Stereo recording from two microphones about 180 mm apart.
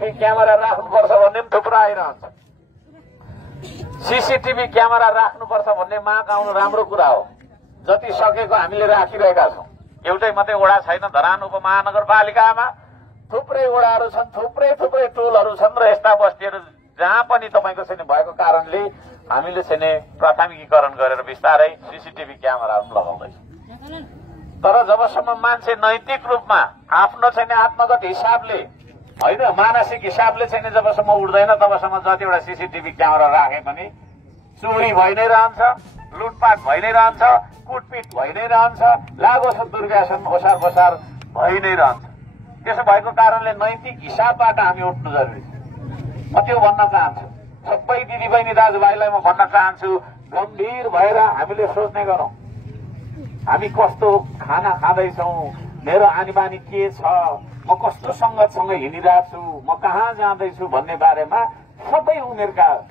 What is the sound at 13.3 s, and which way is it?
A man's voice, 20° left (ahead or behind).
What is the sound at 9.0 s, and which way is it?
A man's voice, 20° left (ahead or behind).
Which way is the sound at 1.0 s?
10° right (ahead or behind).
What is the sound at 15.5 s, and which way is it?
A man's voice, 15° left (ahead or behind).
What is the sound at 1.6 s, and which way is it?
Radio, centre (ahead or behind).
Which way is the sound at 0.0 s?
10° right (ahead or behind).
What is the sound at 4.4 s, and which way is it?
A man's voice, 10° left (ahead or behind).